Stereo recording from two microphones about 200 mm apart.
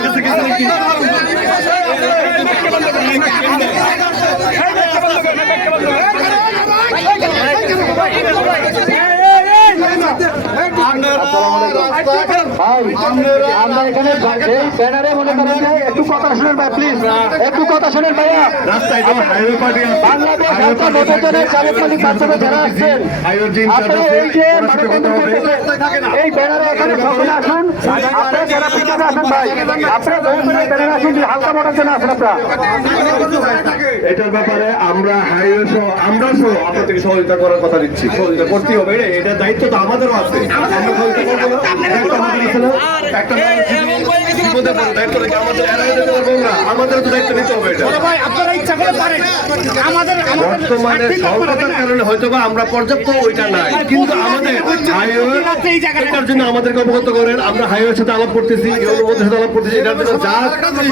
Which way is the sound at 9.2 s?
45° right (ahead or behind).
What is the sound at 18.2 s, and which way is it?
A man's voice, 35° right (ahead or behind).